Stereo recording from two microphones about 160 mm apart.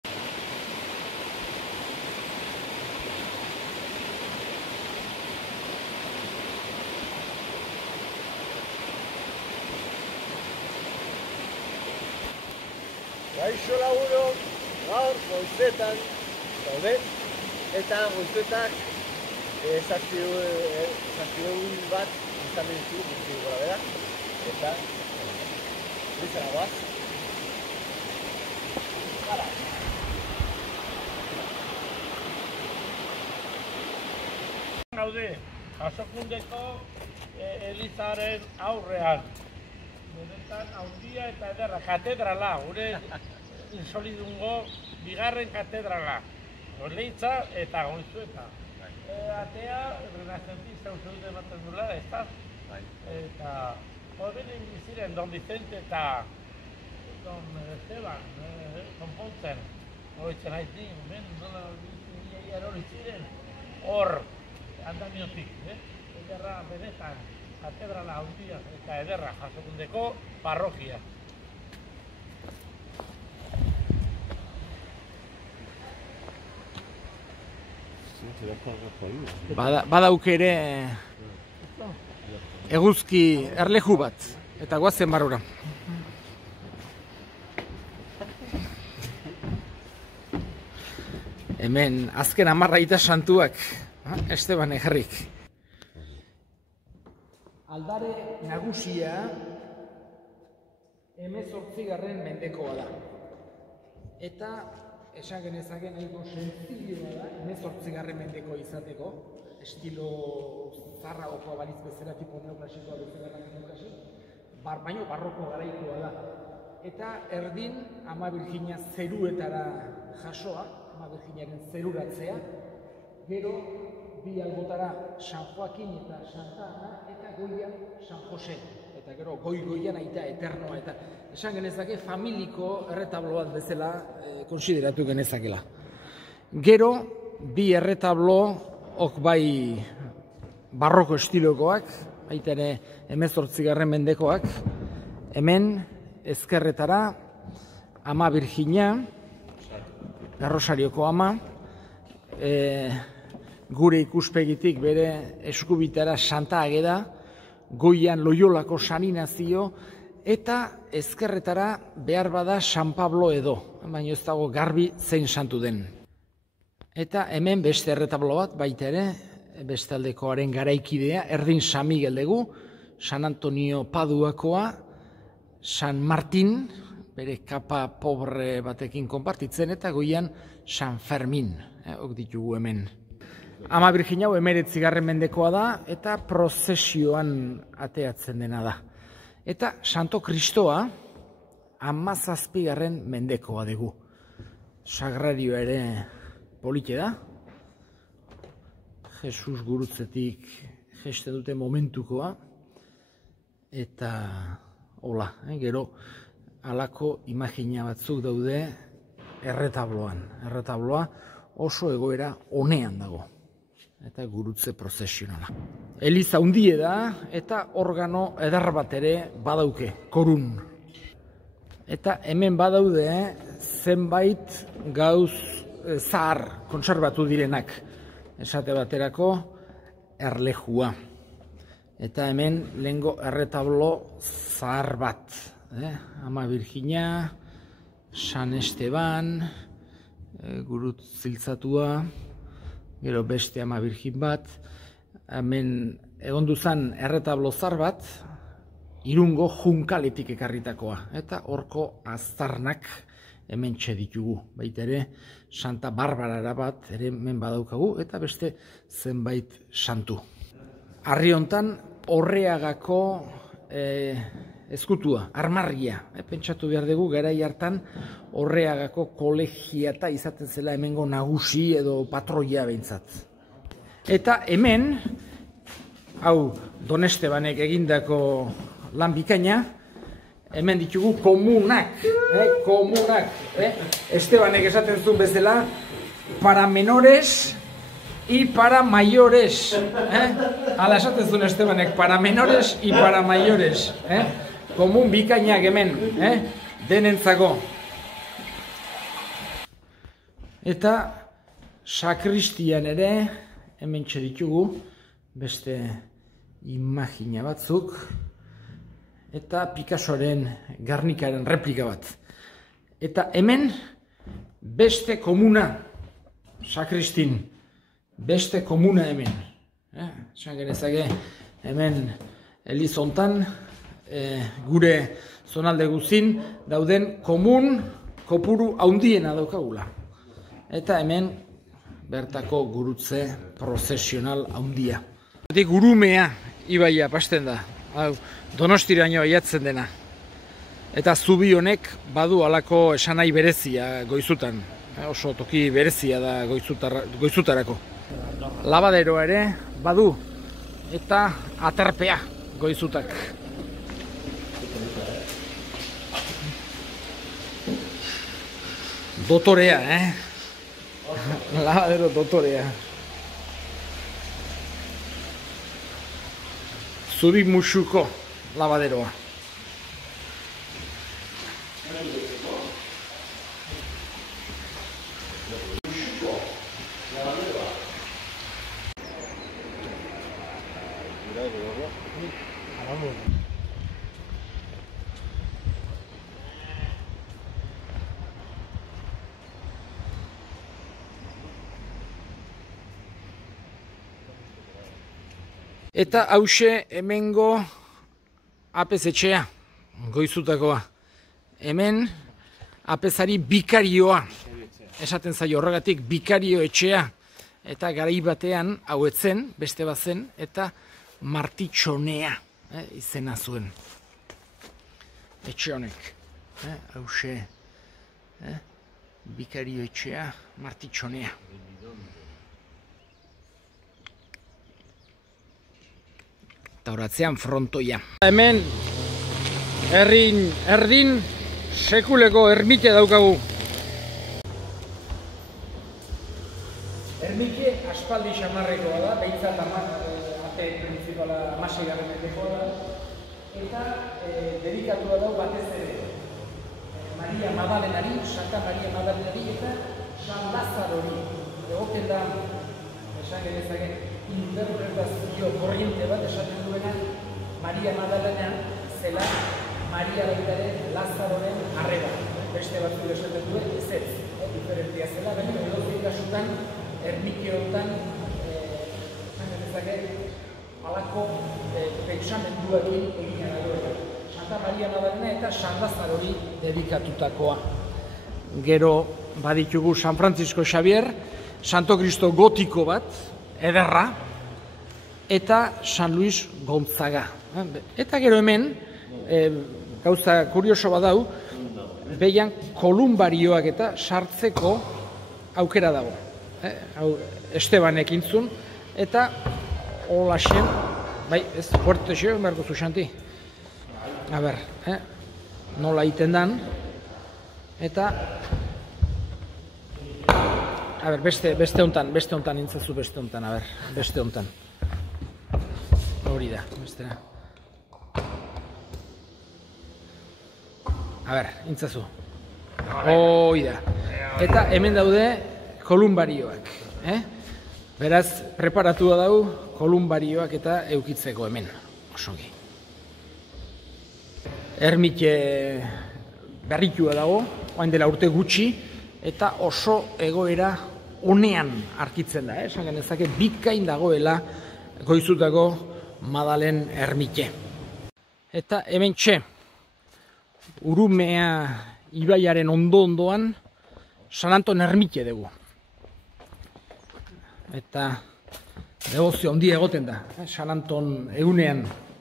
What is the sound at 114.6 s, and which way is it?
A man's voice, 5° left (ahead or behind).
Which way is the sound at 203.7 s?
5° left (ahead or behind).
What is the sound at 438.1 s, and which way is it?
Speech, 10° right (ahead or behind).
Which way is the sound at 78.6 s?
65° right (ahead or behind).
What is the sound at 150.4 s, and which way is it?
A man's voice, 10° left (ahead or behind).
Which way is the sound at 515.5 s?
10° right (ahead or behind).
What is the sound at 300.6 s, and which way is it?
Speech, centre (ahead or behind).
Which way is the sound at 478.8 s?
10° left (ahead or behind).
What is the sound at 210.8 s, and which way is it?
Speech, 15° left (ahead or behind).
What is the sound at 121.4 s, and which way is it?
A man's voice, 5° left (ahead or behind).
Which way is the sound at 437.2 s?
20° right (ahead or behind).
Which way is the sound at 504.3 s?
Centre (ahead or behind).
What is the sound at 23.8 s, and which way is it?
Waterfall, 50° left (ahead or behind).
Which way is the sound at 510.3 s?
Centre (ahead or behind).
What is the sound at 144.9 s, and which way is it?
A man's voice, 15° left (ahead or behind).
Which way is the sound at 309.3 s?
10° left (ahead or behind).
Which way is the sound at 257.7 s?
15° left (ahead or behind).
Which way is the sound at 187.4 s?
15° left (ahead or behind).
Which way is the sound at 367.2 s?
5° right (ahead or behind).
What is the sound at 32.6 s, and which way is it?
Waterfall, 45° left (ahead or behind).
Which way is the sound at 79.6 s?
5° left (ahead or behind).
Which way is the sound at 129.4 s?
Centre (ahead or behind).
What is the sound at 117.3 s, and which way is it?
A man's voice, 5° left (ahead or behind).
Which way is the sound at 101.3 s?
5° right (ahead or behind).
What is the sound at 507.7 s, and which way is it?
A man's voice, 5° right (ahead or behind).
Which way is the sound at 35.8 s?
5° right (ahead or behind).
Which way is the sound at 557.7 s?
10° left (ahead or behind).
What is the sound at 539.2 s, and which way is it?
Speech, centre (ahead or behind).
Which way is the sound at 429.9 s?
25° right (ahead or behind).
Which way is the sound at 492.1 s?
5° right (ahead or behind).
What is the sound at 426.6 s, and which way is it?
Speech, 5° left (ahead or behind).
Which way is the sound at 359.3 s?
5° left (ahead or behind).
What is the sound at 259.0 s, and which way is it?
A man's voice, centre (ahead or behind).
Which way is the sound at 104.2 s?
Centre (ahead or behind).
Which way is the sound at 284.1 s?
15° right (ahead or behind).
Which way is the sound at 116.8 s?
Centre (ahead or behind).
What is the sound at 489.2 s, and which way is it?
A man's voice, 10° right (ahead or behind).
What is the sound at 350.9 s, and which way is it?
Speech, 5° right (ahead or behind).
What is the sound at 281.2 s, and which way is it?
Speech, 10° right (ahead or behind).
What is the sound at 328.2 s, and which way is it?
Speech, 5° left (ahead or behind).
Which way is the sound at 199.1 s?
15° left (ahead or behind).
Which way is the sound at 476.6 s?
25° right (ahead or behind).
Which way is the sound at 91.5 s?
15° left (ahead or behind).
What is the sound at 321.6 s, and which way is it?
Speech, 15° left (ahead or behind).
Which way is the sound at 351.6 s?
5° right (ahead or behind).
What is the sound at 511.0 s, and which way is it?
A man's voice, 5° left (ahead or behind).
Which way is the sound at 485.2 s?
Centre (ahead or behind).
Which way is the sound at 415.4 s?
5° left (ahead or behind).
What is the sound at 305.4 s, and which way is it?
Speech, 10° left (ahead or behind).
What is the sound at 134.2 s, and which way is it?
Speech, 40° right (ahead or behind).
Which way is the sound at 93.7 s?
15° left (ahead or behind).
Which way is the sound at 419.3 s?
5° left (ahead or behind).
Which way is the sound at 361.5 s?
Centre (ahead or behind).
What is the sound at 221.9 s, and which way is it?
Speech, 10° left (ahead or behind).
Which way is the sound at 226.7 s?
10° left (ahead or behind).